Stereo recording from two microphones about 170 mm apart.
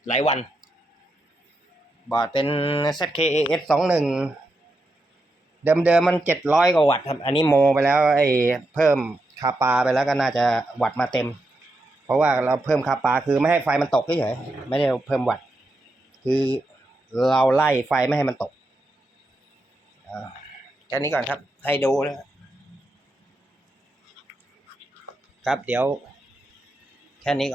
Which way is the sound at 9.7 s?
5° right (ahead or behind).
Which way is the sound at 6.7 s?
10° left (ahead or behind).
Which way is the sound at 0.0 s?
45° left (ahead or behind).